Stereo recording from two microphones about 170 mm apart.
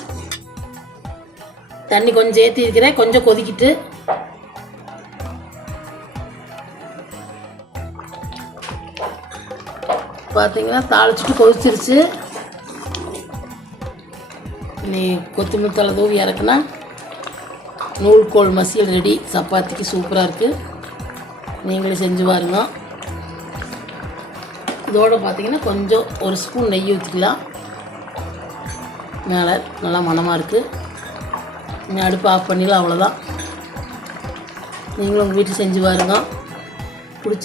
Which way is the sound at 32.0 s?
30° left (ahead or behind).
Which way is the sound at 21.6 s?
30° left (ahead or behind).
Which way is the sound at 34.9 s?
25° left (ahead or behind).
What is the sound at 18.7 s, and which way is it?
Speech, 30° left (ahead or behind).